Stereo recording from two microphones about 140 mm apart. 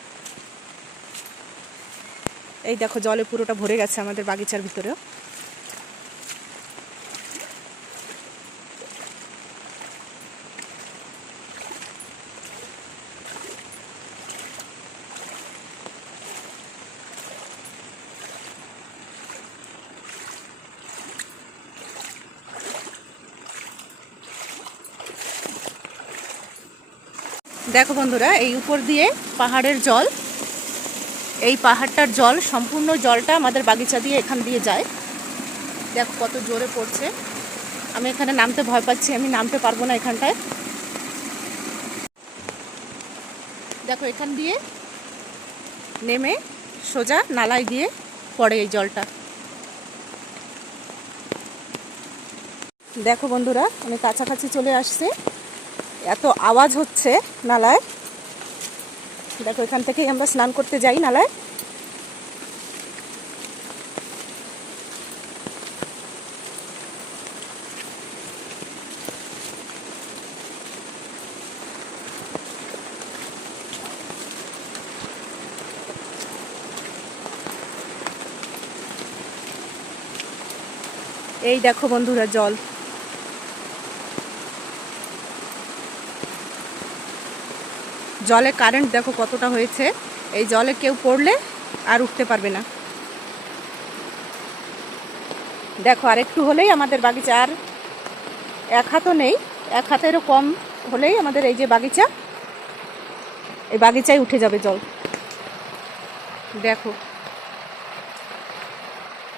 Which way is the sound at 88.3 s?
5° left (ahead or behind).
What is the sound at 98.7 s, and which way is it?
Speech, 10° left (ahead or behind).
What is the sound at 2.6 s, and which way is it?
Speech, 15° right (ahead or behind).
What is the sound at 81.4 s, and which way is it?
Speech, 10° left (ahead or behind).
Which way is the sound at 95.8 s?
10° left (ahead or behind).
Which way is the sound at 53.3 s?
25° left (ahead or behind).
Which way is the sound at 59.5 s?
25° left (ahead or behind).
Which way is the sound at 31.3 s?
10° left (ahead or behind).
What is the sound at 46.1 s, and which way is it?
Speech, 15° right (ahead or behind).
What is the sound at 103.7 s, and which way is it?
Speech, 10° left (ahead or behind).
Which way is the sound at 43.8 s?
35° right (ahead or behind).